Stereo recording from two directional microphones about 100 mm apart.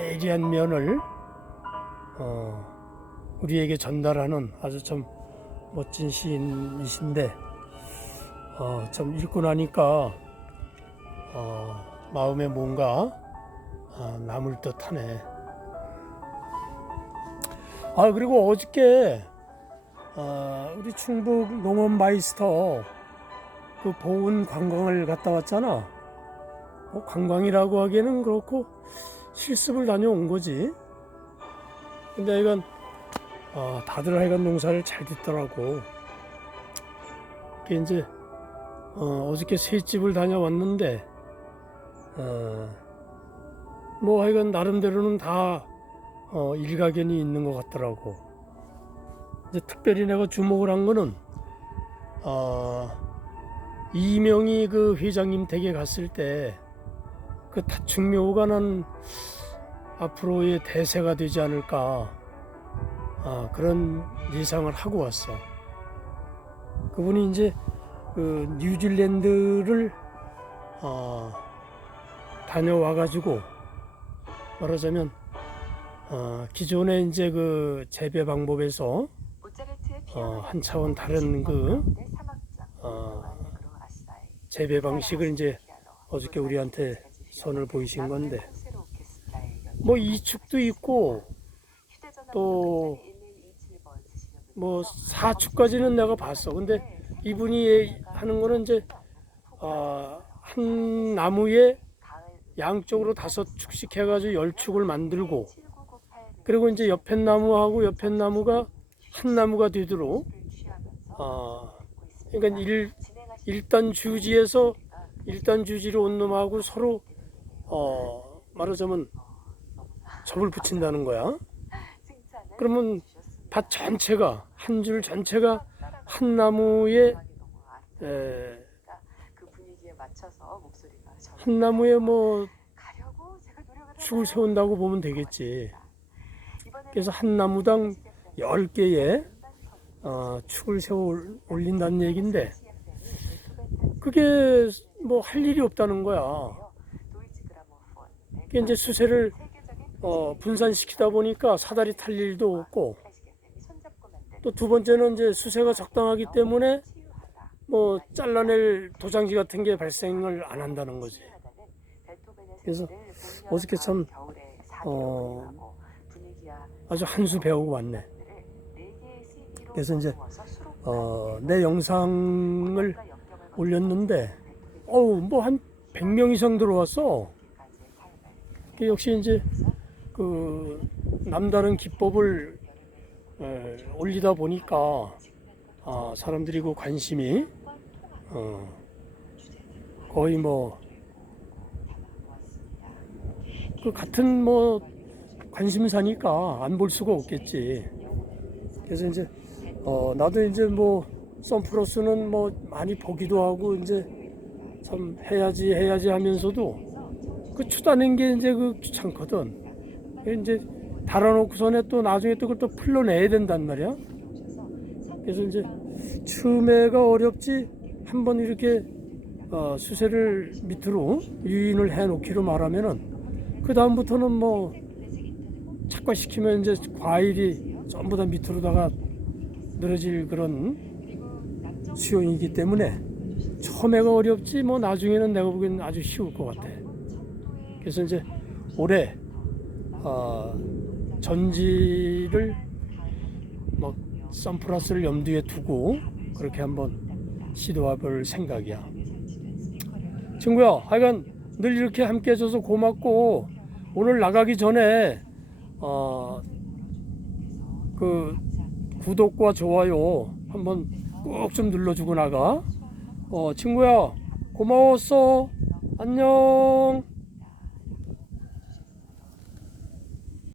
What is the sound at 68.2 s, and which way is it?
Speech, 15° right (ahead or behind).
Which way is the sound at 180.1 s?
20° right (ahead or behind).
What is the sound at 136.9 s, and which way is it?
Speech, 20° right (ahead or behind).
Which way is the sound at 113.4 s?
15° right (ahead or behind).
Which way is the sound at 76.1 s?
15° right (ahead or behind).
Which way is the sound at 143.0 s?
20° right (ahead or behind).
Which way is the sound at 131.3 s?
20° right (ahead or behind).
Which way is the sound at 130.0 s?
20° left (ahead or behind).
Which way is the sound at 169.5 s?
30° right (ahead or behind).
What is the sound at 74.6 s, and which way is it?
Speech, 15° right (ahead or behind).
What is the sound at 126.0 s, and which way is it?
Speech, 15° right (ahead or behind).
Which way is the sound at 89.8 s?
15° right (ahead or behind).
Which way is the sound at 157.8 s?
20° right (ahead or behind).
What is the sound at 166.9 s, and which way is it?
Speech, 20° right (ahead or behind).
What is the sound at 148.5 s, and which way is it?
Speech, 20° right (ahead or behind).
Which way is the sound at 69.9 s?
15° left (ahead or behind).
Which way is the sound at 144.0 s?
20° right (ahead or behind).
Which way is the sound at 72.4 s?
15° right (ahead or behind).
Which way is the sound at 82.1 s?
20° left (ahead or behind).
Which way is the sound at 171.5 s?
25° right (ahead or behind).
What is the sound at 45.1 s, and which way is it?
Speech, 15° right (ahead or behind).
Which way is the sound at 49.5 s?
15° right (ahead or behind).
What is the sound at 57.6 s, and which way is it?
Speech, 15° right (ahead or behind).